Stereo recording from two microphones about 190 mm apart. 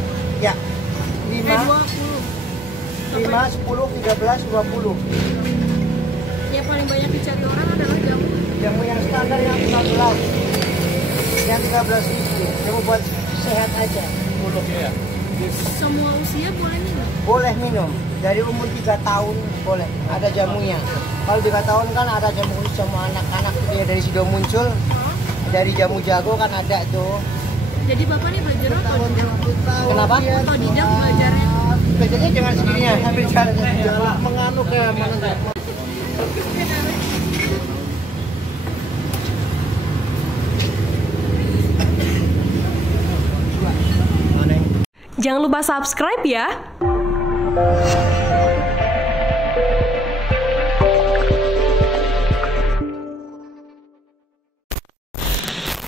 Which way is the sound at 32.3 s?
5° left (ahead or behind).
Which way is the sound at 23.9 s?
20° left (ahead or behind).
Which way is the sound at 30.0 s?
25° left (ahead or behind).